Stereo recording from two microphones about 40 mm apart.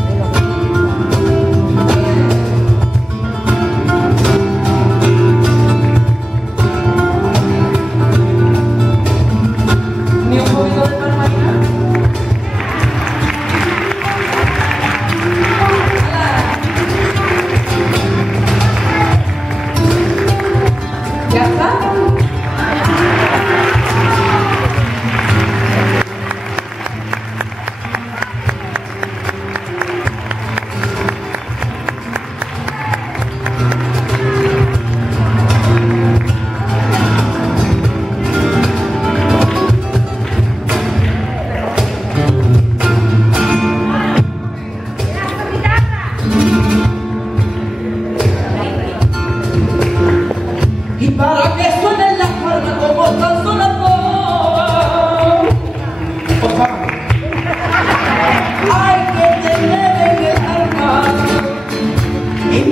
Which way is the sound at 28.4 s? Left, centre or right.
Right.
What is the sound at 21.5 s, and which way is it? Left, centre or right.
Music, centre.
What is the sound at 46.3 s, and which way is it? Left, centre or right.
Music, centre.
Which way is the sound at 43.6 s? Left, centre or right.
Centre.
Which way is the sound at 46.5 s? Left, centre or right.
Centre.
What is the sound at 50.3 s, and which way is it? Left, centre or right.
Music, centre.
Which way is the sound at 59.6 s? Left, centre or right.
Centre.